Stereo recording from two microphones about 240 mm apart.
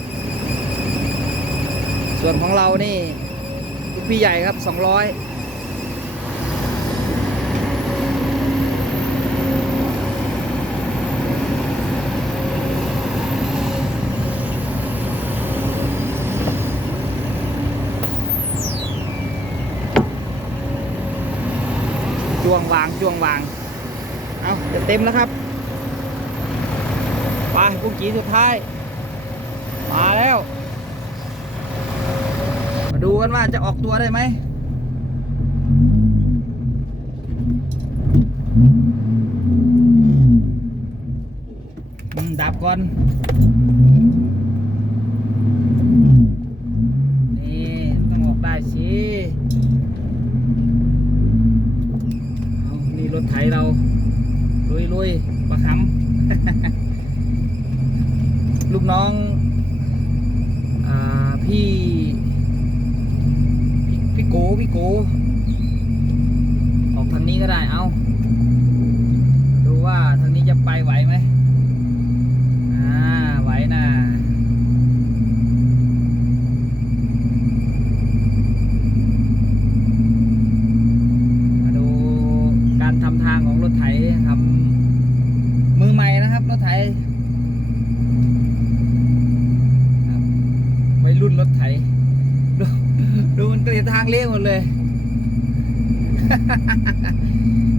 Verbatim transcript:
ส่วนของเรานี่พี่ใหญ่ครับสองร้อยจ้วงวางจ้วงวางเอาเต็มแล้วครับไปปุ้งกีสุดท้ายมาแล้วมาดูกันว่าจะออกตัวได้ไหมดับก่อนนี่ต้องออกได้สิเอานี่รถไถเราลุยลุยประคำ ลูกน้องอ่าพี่พี่โก้พี่โก้ออกทางนี้ก็ได้เอาดูว่าทางนี้จะไปไหวไหมอ่าไหวนะมาดูการทำทางของรถไถทำมือใหม่นะครับรถไถวัยรุ่นรถไถดูดูมันเกลียดทางเลี้ยงหมดเลย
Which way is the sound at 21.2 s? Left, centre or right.
Centre.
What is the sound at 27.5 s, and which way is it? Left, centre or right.
Speech, right.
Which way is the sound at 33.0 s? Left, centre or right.
Centre.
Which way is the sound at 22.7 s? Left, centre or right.
Right.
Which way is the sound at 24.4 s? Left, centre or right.
Right.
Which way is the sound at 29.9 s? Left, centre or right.
Right.